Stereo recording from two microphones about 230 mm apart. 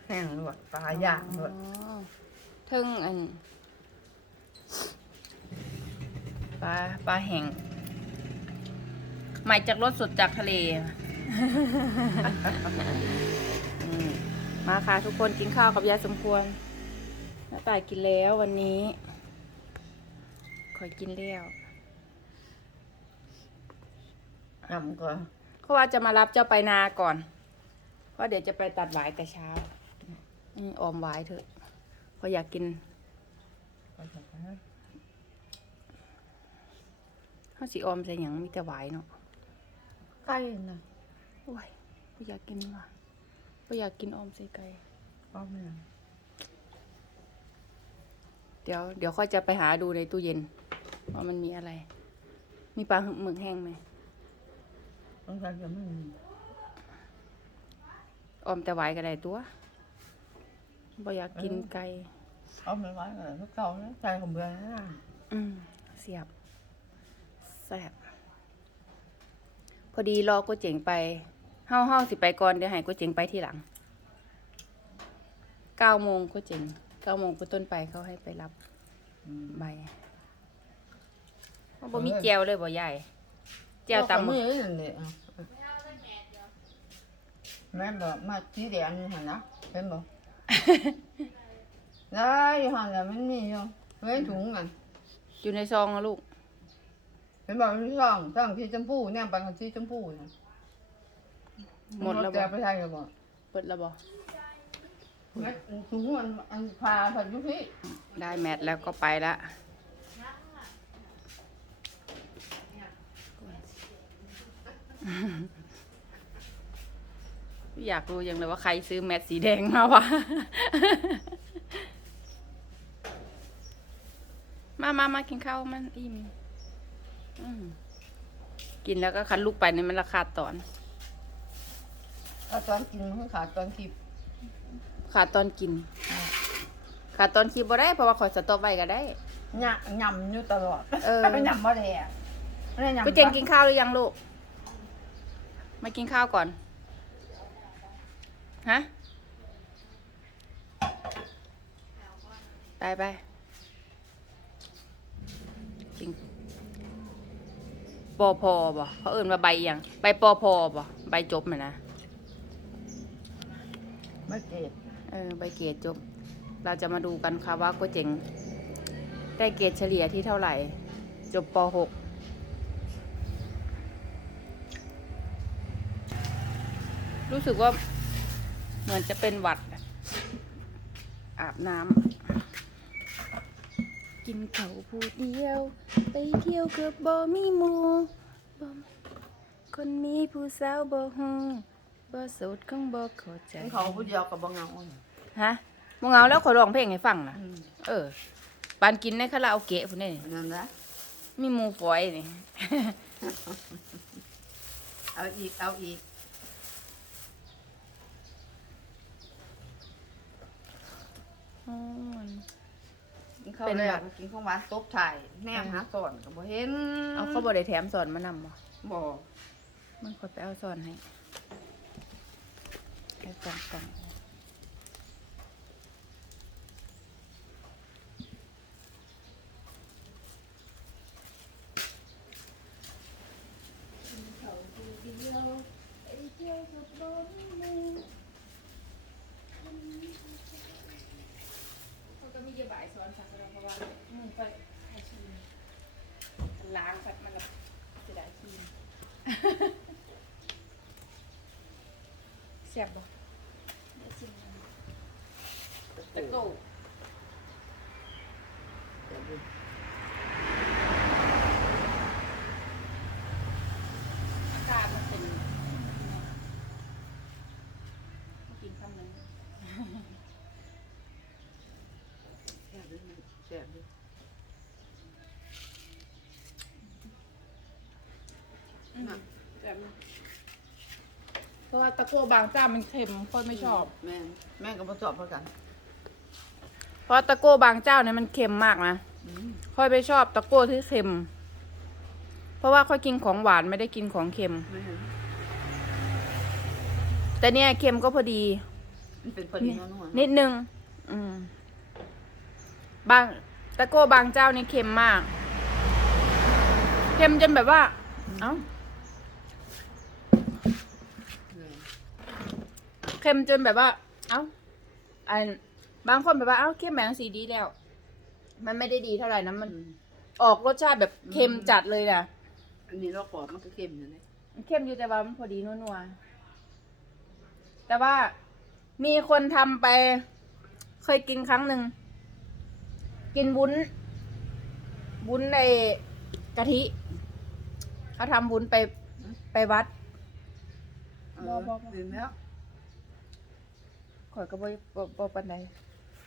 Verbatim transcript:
แห้งด้วยปลาย่างด้วยทึ่งอันปลาปลาแห้งใหม่จากรสสดจากทะเล มาค่ะทุกคนกินข้าวกับยายสมควรน้าตายกินแล้ววันนี้คอยกินแล้วทำก่อนเขาว่าจะมารับเจ้าไปนาก่อนเพราะเดี๋ยวจะไปตัดหวายแต่เช้าออมหวายเถอะเขาอยากกินเขาสีออมใส่หยังมีแต่หวายเนาะไก่นะโอ้ยเขาอยากกินว่ะเขาอยากกินออมใส่ไก่ออมเลยเดี๋ยวเดี๋ยวค่อยจะไปหาดูในตู้เย็นว่ามันมีอะไรมีปลาหมึกแห้งไหมต้องการจะไม่มีออมแต่หวายก็ได้ตัวบ่อยากกินไก่ออมแต่หวายก็ได้ทุกเก่านะใจของเบื่อนะอืมเสียบแซ่บพอดีรอก๋วยเจ๋งไปเฮาเฮาสิไปก่อนเดี๋ยวให้ก๋วยเจ๋งไปทีหลังเก้าโมงก๋วยเจ๋งเก้าโมงเป็นต้นไปเขาให้ไปรับใบเขาบ่มีแจวเลยบ่ใหญ่แจวตำมือนี่แม่บอกมาสีแดงหันนะเป็นบอกได้หันแล้วมันมีอยู่ไว้ถุงกันอยู่ในซองนะลูกเป็นบอกในซองซองที่ชมพูเนี่ยปังที่ชมพูนะหมดแล้วบ่ไปใช่หรือบ่เปิดแล้วบ่แมทถุงมันอันพาผัดยุพิได้แมทแล้วก็ไปละอยากรู้ยังเลยว่าใครซื้อแมทสีแดงมาวะ มามามากินข้าวมันอิ่มกินแล้วก็คันลูกไปนี่มันราคาตอนตอนกินมันขาดตอนคลิปขาดตอนกินขาดตอนคลิปบ่ได้เพราะว่าคอยสต๊อกไว้ก็ได้ยำยำอยู่ตลอดเออยำบ่ได้อะไปเจนกินข้าวหรือยังลูกมากินข้าวก่อนฮะไปไปกินปอพอบ่เขาเอิ่นว่าใบยังใบปอพอบ่ใบจบเหมือนนะใบเกตเออใบเกตจบเราจะมาดูกันค่ะว่าก๋วยเจ๋งได้เกรดเฉลี่ยที่เท่าไหร่จบปอหกรู้สึกว่าเหมือนจะเป็นหวัดอาบน้ำกินเขาผู้เดียวไปเที่ยวกับบ่มีหมู่คนมีผู้สาวบ่ฮู้ บ่โสดคงบ่เข้าใจเขาผู้เดียวก็บ่เหงาฮะบ่เหงาแล้วขอร้องเพลงให้ฟังน่ะเออปานกินในคาราโอเกะพุ่นนี่นั่นนะมีหมู่ฝอยนี่เอาอีกเอาอีกเป็นแบบกินของหวานตบถ่ายแนมหาสอนก็บ่เห็นเอาเขาบ่ได้แถมสอนมานำบ่บ่มันขอไปเอาสอนให้ให้จังจังล้างสัตว์มันละจะได้กินแซ่บบ่ได้จริงตะโก้อากาศมันเป็นมากินคำนึงแซ่บด้วยแซ่บด้วยเพราะว่าตะโก้บางจ้ามันเค็มคนไม่ชอบแม่แม่ก็ไม่ชอบเพราะกันเพราะตะโก้บางเจ้าเนี่ยมันเค็มมากนะค่อยไปชอบตะโก้ที่เค็มเพราะว่าค่อยกินของหวานไม่ได้กินของเค็มแต่เนี่ยเค็มก็พอดีเป็นพอดีนิดนึงอืมบางตะโก้บางเจ้านี่เค็มมากเค็มจนแบบว่าเอ้าเค็มจนแบบว่าเอ้าอันบางคนแบบว่าเอ้าเค็มแบบสีดีแล้วมันไม่ได้ดีเท่าไหร่นะมันออกรสชาติแบบเค็มจัดเลยนะอันนี้เราปอดมันก็เค็มอยู่เลยเค็มอยู่แต่ว่ามันพอดีนัวๆแต่ว่ามีคนทำไปเคยกินครั้งหนึ่งกินวุ้นวุ้นในกะทิเขาทำวุ้นไปไปวัดบอบอดื่มแล้วข่อยก็บ่บ่บ่ปานใด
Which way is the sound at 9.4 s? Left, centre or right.
Centre.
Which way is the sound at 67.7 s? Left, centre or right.
Centre.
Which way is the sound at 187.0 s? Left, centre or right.
Centre.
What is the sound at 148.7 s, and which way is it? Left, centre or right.
A woman's voice, centre.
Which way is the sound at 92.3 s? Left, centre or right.
Centre.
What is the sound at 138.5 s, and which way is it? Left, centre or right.
A woman's voice, centre.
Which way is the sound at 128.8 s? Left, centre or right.
Centre.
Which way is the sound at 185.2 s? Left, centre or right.
Centre.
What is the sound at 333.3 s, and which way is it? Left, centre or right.
Speech, centre.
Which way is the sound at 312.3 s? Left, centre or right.
Centre.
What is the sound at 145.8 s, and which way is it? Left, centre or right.
A woman's voice, centre.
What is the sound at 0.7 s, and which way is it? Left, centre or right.
Speech, centre.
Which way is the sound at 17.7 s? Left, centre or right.
Left.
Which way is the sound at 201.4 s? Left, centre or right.
Centre.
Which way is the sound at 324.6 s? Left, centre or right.
Centre.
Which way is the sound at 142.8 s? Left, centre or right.
Centre.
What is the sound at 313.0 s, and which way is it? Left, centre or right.
A woman's voice, centre.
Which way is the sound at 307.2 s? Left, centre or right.
Centre.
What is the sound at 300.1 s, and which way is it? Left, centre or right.
A woman's voice, centre.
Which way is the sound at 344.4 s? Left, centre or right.
Centre.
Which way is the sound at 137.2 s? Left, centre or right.
Centre.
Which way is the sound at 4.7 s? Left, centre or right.
Centre.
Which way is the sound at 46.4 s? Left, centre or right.
Centre.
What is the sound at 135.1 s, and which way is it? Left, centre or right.
Speech, centre.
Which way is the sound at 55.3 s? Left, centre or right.
Centre.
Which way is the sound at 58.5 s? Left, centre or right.
Centre.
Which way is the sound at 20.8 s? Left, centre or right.
Centre.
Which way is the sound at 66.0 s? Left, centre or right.
Centre.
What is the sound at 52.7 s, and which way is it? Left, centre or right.
A woman's voice, centre.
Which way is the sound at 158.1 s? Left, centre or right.
Centre.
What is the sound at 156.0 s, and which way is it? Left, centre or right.
A woman's voice, centre.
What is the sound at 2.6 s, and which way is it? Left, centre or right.
Speech, centre.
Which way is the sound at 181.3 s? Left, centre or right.
Centre.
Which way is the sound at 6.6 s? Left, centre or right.
Centre.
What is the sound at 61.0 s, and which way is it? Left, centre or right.
A woman's voice, centre.